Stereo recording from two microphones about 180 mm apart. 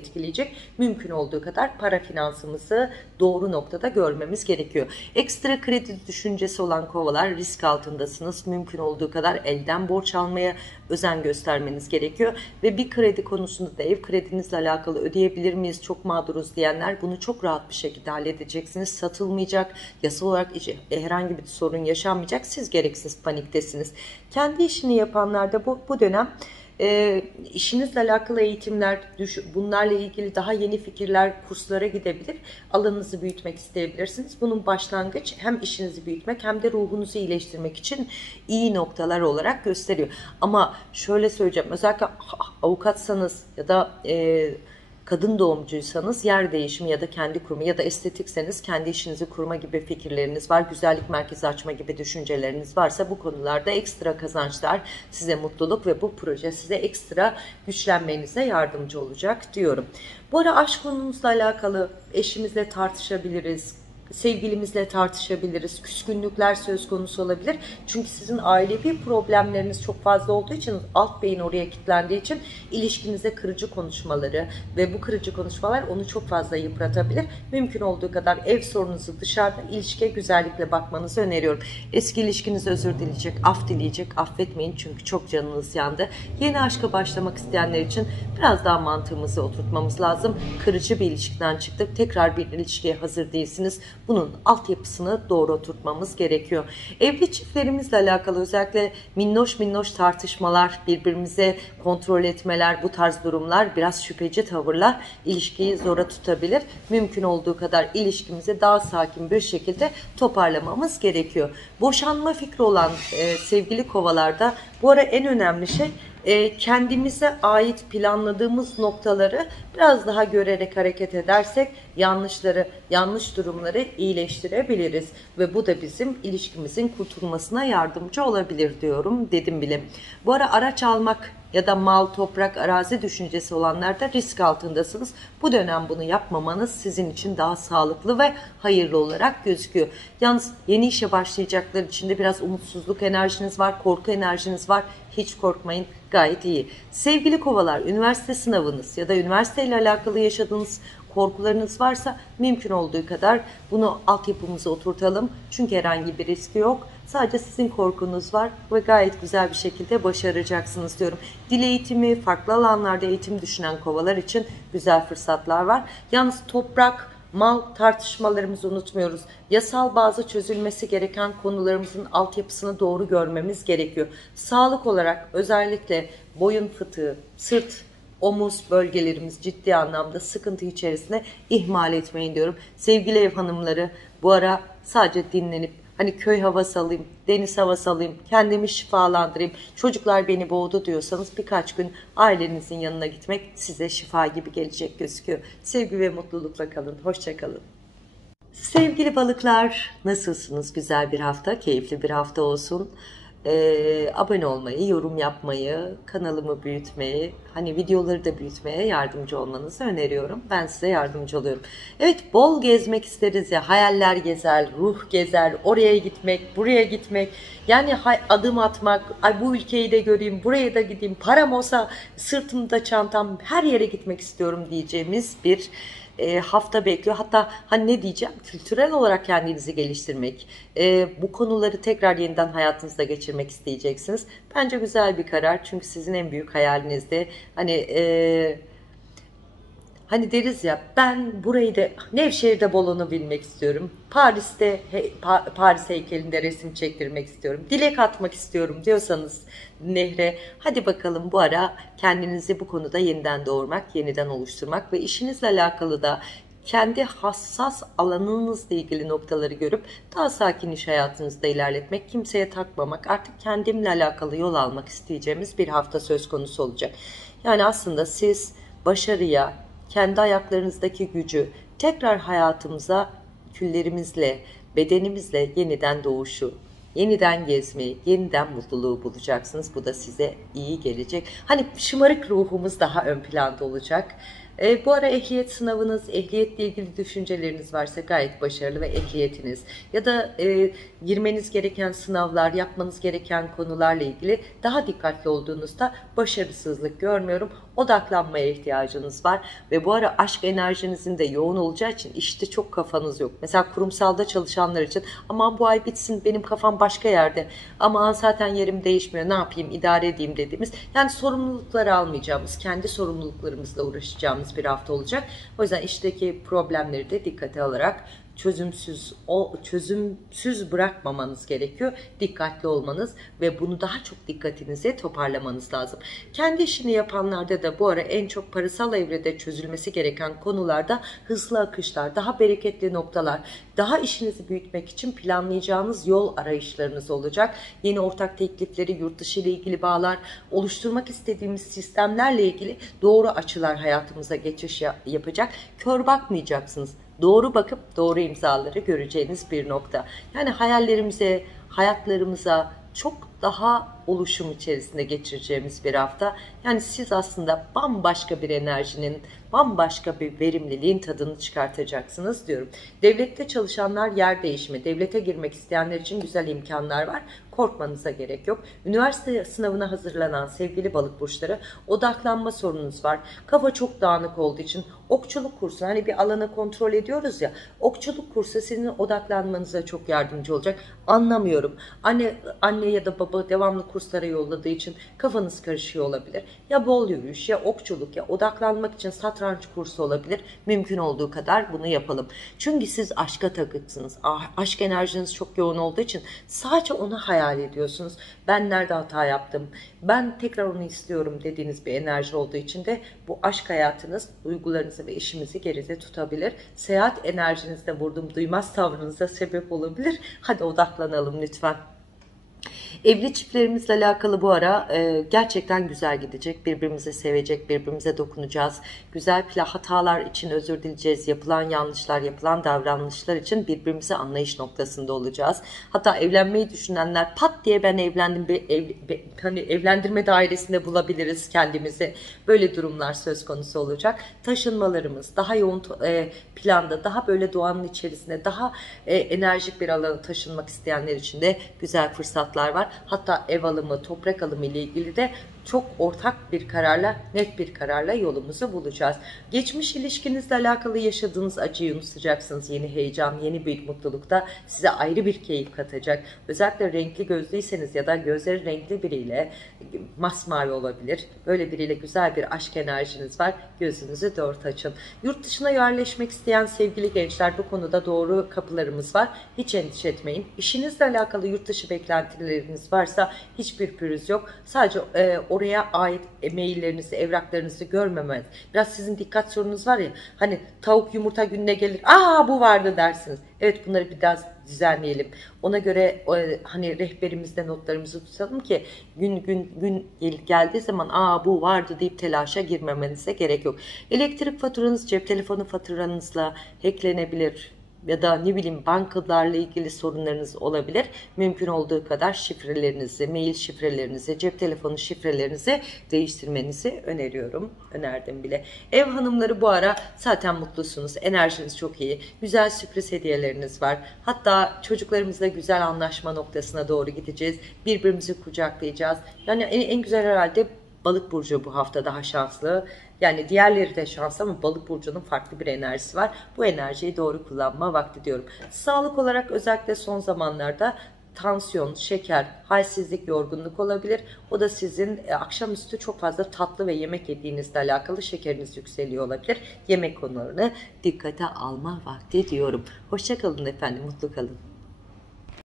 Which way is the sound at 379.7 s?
Centre (ahead or behind).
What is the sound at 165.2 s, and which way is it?
A woman's voice, 5° left (ahead or behind).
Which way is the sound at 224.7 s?
20° right (ahead or behind).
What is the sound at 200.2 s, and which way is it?
Speech, centre (ahead or behind).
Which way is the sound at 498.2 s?
5° left (ahead or behind).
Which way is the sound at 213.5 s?
Centre (ahead or behind).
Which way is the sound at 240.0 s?
5° left (ahead or behind).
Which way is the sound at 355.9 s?
Centre (ahead or behind).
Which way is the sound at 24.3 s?
10° left (ahead or behind).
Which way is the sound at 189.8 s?
Centre (ahead or behind).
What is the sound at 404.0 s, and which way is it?
Speech, centre (ahead or behind).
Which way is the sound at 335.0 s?
5° left (ahead or behind).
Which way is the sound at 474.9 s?
Centre (ahead or behind).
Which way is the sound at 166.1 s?
5° left (ahead or behind).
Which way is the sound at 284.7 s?
Centre (ahead or behind).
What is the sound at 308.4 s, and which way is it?
Speech, centre (ahead or behind).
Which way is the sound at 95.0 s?
10° left (ahead or behind).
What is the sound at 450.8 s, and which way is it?
Speech, centre (ahead or behind).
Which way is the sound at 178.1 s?
5° left (ahead or behind).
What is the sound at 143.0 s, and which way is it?
A woman's voice, 5° left (ahead or behind).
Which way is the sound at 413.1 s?
5° left (ahead or behind).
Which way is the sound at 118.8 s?
Centre (ahead or behind).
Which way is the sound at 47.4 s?
Centre (ahead or behind).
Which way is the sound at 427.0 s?
5° left (ahead or behind).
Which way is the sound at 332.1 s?
5° left (ahead or behind).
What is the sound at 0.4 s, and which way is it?
Speech, 5° left (ahead or behind).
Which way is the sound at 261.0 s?
Centre (ahead or behind).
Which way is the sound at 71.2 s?
5° left (ahead or behind).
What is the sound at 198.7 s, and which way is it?
Speech, 5° left (ahead or behind).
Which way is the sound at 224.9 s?
5° left (ahead or behind).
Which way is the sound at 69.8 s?
5° left (ahead or behind).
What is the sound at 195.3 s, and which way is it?
Speech, centre (ahead or behind).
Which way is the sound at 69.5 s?
5° right (ahead or behind).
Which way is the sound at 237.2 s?
5° left (ahead or behind).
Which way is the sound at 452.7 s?
5° left (ahead or behind).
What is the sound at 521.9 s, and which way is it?
Speech, centre (ahead or behind).